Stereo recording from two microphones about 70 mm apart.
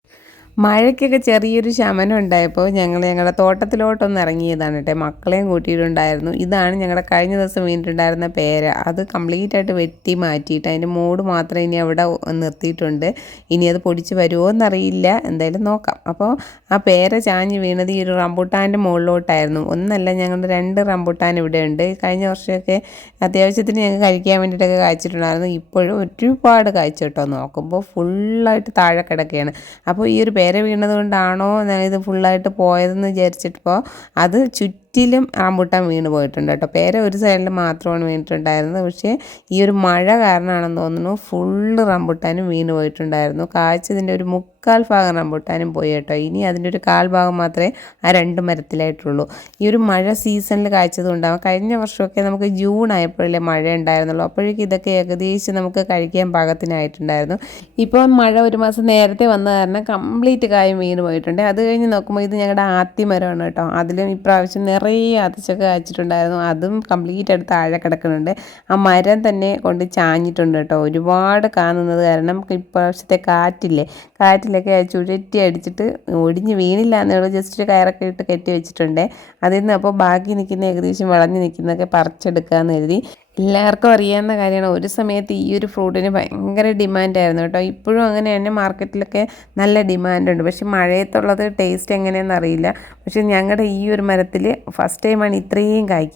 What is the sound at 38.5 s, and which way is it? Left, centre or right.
Speech, left.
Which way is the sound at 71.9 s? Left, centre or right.
Left.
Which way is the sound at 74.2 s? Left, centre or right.
Left.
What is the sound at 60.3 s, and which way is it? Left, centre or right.
A woman's voice, left.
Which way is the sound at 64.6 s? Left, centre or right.
Left.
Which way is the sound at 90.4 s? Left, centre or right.
Left.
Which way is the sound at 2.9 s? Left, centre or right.
Left.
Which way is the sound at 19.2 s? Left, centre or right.
Left.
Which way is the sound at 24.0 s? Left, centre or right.
Left.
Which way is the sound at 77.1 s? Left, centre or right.
Left.